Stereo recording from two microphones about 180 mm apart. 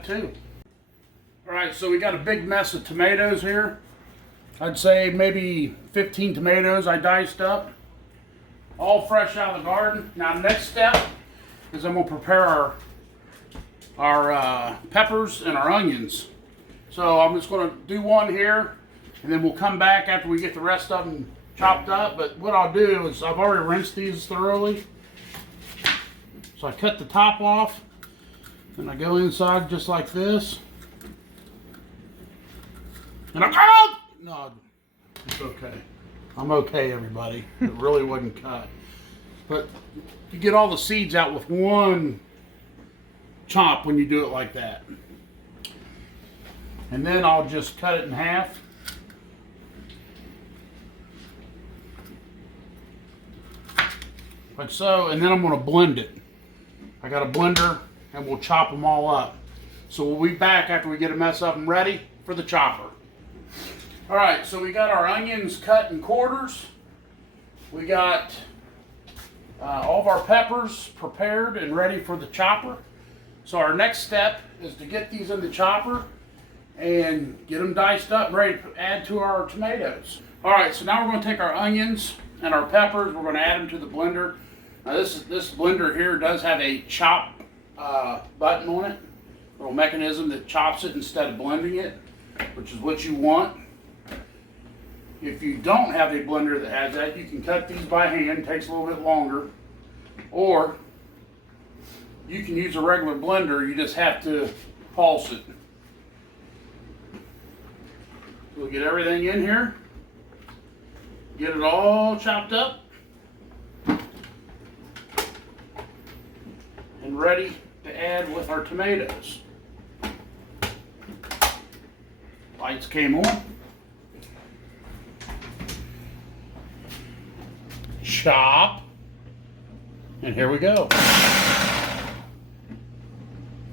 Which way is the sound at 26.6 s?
30° right (ahead or behind).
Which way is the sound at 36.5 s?
20° right (ahead or behind).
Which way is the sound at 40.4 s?
Centre (ahead or behind).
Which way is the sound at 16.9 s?
Centre (ahead or behind).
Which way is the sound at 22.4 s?
Centre (ahead or behind).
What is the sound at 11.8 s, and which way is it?
Speech, 10° right (ahead or behind).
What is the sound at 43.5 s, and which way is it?
Speech, 35° right (ahead or behind).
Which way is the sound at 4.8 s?
30° right (ahead or behind).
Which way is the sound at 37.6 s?
5° right (ahead or behind).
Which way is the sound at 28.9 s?
30° right (ahead or behind).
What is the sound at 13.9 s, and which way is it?
Speech, 5° right (ahead or behind).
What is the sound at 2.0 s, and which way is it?
Speech, 5° right (ahead or behind).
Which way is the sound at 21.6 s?
Centre (ahead or behind).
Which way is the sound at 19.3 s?
15° right (ahead or behind).